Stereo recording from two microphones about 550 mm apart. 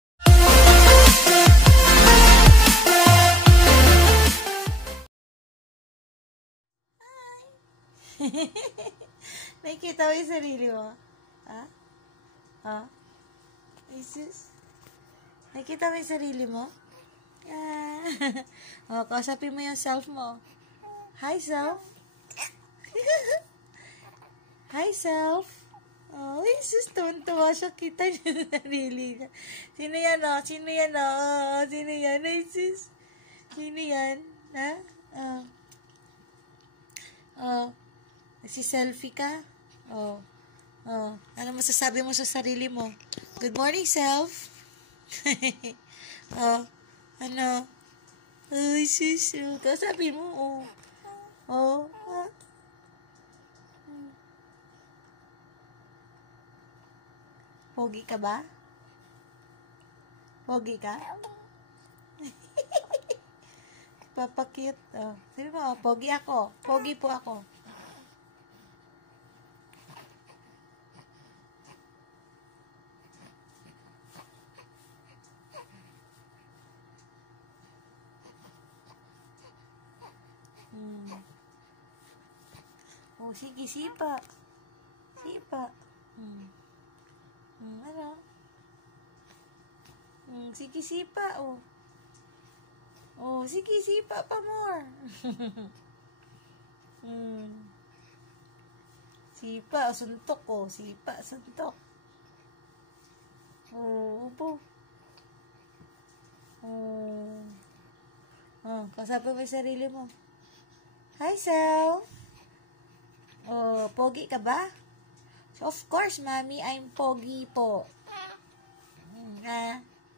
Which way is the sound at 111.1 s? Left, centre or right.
Right.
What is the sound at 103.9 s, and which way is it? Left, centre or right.
Speech, right.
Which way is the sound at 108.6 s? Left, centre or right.
Right.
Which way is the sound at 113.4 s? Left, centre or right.
Right.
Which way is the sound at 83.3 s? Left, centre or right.
Right.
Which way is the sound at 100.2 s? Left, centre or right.
Right.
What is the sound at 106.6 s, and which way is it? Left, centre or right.
A woman's voice, right.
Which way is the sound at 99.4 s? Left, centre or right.
Right.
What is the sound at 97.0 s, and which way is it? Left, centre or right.
Speech, right.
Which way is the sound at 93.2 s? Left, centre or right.
Right.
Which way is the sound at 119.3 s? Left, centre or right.
Right.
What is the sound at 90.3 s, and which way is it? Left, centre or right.
Speech, right.